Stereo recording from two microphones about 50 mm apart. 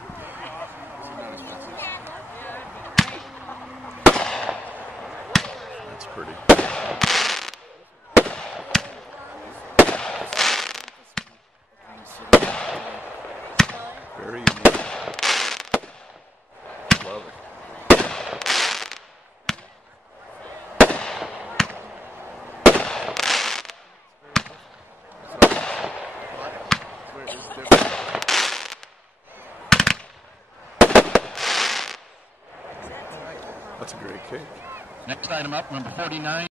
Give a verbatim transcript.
That's pretty. Very unique. Love it. It's different. That's a great cake. Next item up, number forty-nine.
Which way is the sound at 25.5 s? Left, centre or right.
Centre.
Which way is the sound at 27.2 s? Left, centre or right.
Left.